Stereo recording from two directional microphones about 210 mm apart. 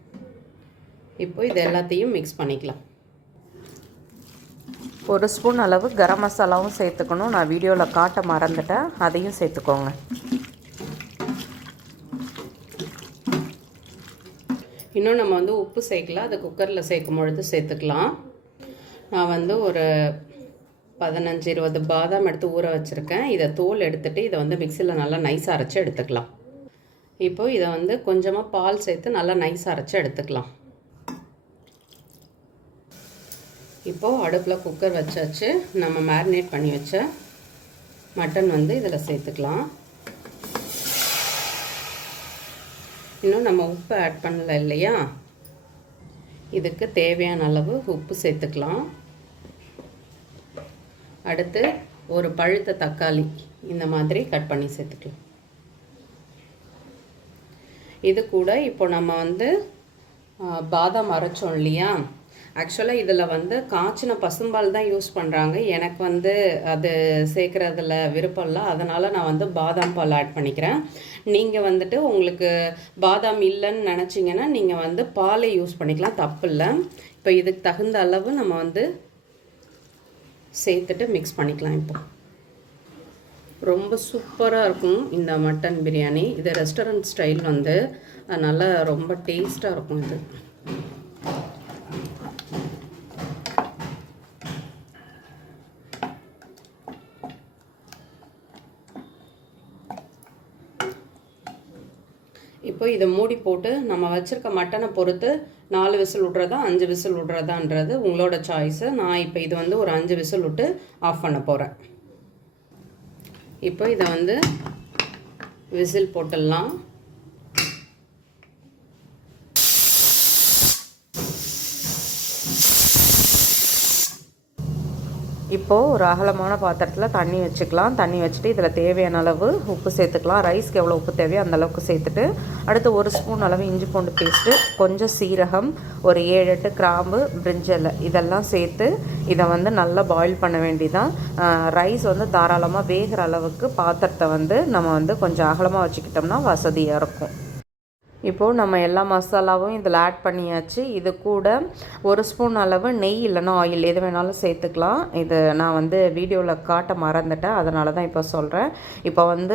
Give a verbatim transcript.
இப்போ இது எல்லாத்தையும் மிக்ஸ் பண்ணிக்கலாம். ஒரு ஸ்பூன் அளவு கரம் மசாலாவும் சேர்த்துக்கணும். நான் வீடியோவில் காட்ட மறந்துட்டேன், அதையும் சேர்த்துக்கோங்க. இன்னும் நம்ம வந்து உப்பு சேர்க்கலாம், அது குக்கரில் சேர்க்கும் பொழுது சேர்த்துக்கலாம். நான் வந்து ஒரு பதினஞ்சு இருபது பாதாம் எடுத்து ஊற வச்சுருக்கேன். இதை தோல் எடுத்துகிட்டு இதை வந்து மிக்சியில் நல்லா நைஸாக அரைச்சி எடுத்துக்கலாம். இப்போது இதை வந்து கொஞ்சமாக பால் சேர்த்து நல்லா நைஸாக அரைச்சி எடுத்துக்கலாம். இப்போது அடுப்பில் குக்கர் வச்சாச்சு. நம்ம மேரினேட் பண்ணி வச்ச மட்டன் வந்து இதில் சேர்த்துக்கலாம். இன்னும் நம்ம உப்பு ஆட் பண்ணல இல்லையா, இதுக்கு தேவையான அளவு உப்பு சேர்த்துக்கலாம். அடுத்து ஒரு பழுத்த தக்காளி இந்த மாதிரி கட் பண்ணி சேர்த்துக்கலாம். இது கூட இப்போ நம்ம வந்து பாதாம் அரைச்சோம் இல்லையா, ஆக்சுவலாக இதில் வந்து காய்ச்சின பசும்பால் தான் யூஸ் பண்ணுறாங்க. எனக்கு வந்து அது சேர்க்குறதுல விருப்பம் இல்லை, அதனால் நான் வந்து பாதாம் பால் ஆட் பண்ணிக்கிறேன். நீங்கள் வந்துட்டு உங்களுக்கு பாதாம் இல்லைன்னு நினச்சிங்கன்னா நீங்கள் வந்து பாலை யூஸ் பண்ணிக்கலாம், தப்பு இல்லை. இப்போ இதுக்கு தகுந்த அளவு நம்ம வந்து சேர்த்துட்டு மிக்ஸ் பண்ணிக்கலாம். இப்போ ரொம்ப சூப்பராக இருக்கும் இந்த மட்டன் பிரியாணி. இது ரெஸ்டாரண்ட் ஸ்டைல் வந்து அதனால் ரொம்ப டேஸ்ட்டாக இருக்கும். இது இப்போ இதை மூடி போட்டு நம்ம வச்சுருக்க மட்டனை பொறுத்து நாலு விசில் விட்றதா அஞ்சு விசில் விட்றதான்றது உங்களோட சாய்ஸு. நான் இப்போ இது வந்து ஒரு அஞ்சு விசில் விட்டு ஆஃப் பண்ண போகிறேன். இப்போ இதை வந்து விசில் போட்டுடலாம். இப்போது ஒரு அகலமான பாத்திரத்தில் தண்ணி வச்சுக்கலாம். தண்ணி வச்சுட்டு இதில் தேவையான அளவு உப்பு சேர்த்துக்கலாம். ரைஸ்க்கு எவ்வளோ உப்பு தேவையோ அந்தளவுக்கு சேர்த்துட்டு அடுத்து ஒரு ஸ்பூன் அளவு இஞ்சி பூண்டு பேஸ்ட்டு, கொஞ்சம் சீரகம், ஒரு ஏழு எட்டு கிராம்பு, பிரிஞ்சலை இதெல்லாம் சேர்த்து இதை வந்து நல்லா பாயில் பண்ண வேண்டியதான். ரைஸ் வந்து தாராளமாக வேகிற அளவுக்கு பாத்திரத்தை வந்து நம்ம வந்து கொஞ்சம் அகலமாக வச்சுக்கிட்டோம்னா வசதியாக இருக்கும். இப்போது நம்ம எல்லா மசாலாவும் இதில் ஆட் பண்ணியாச்சு. இது கூட ஒரு ஸ்பூன் அளவு நெய் இல்லைன்னா ஆயில் எது வேணாலும் சேர்த்துக்கலாம். இது நான் வந்து வீடியோவில் காட்ட மறந்துட்டேன், அதனால தான் இப்போ சொல்கிறேன். இப்போ வந்து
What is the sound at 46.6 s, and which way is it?
Speech, 40° right (ahead or behind).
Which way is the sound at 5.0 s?
15° right (ahead or behind).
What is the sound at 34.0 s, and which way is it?
A woman's voice, 45° right (ahead or behind).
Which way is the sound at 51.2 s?
45° right (ahead or behind).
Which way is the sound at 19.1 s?
35° right (ahead or behind).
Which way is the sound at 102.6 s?
35° right (ahead or behind).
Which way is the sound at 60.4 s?
20° right (ahead or behind).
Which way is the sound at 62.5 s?
45° right (ahead or behind).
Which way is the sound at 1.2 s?
45° right (ahead or behind).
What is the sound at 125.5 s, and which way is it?
A woman's voice, 10° right (ahead or behind).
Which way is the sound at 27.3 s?
30° right (ahead or behind).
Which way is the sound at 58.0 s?
40° right (ahead or behind).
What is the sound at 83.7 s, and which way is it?
A woman's voice, 40° right (ahead or behind).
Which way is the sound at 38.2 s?
40° right (ahead or behind).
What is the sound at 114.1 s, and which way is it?
Speech, 40° right (ahead or behind).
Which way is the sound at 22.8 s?
40° right (ahead or behind).